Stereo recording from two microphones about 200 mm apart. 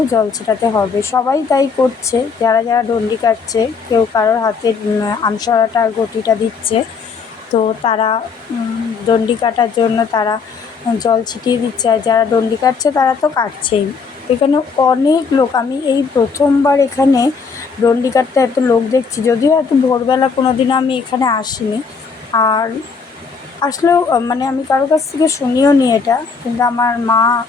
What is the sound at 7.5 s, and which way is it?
Speech, 30° left (ahead or behind).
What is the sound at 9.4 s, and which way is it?
A woman's voice, 20° left (ahead or behind).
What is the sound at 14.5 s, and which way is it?
Speech, 20° left (ahead or behind).